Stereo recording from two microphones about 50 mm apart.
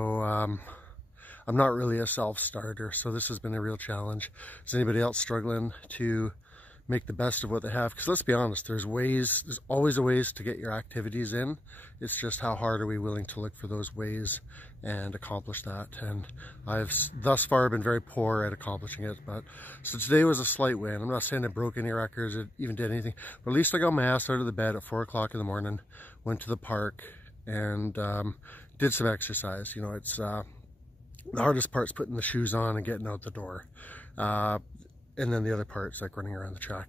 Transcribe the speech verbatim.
So um, I'm not really a self-starter, so this has been a real challenge. Is anybody else struggling to make the best of what they have? Because let's be honest, there's ways, there's always a ways to get your activities in. It's just how hard are we willing to look for those ways and accomplish that. And I've thus far been very poor at accomplishing it. But so today was a slight win. I'm not saying I broke any records, it even did anything, but at least I got my ass out of the bed at four o'clock in the morning, went to the park and um, did some exercise. You know, it's uh, the hardest part's putting the shoes on and getting out the door. Uh, And then the other part's like running around the track.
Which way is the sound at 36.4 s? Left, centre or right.
Left.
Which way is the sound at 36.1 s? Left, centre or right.
Centre.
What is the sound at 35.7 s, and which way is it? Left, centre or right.
Speech, left.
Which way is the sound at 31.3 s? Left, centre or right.
Left.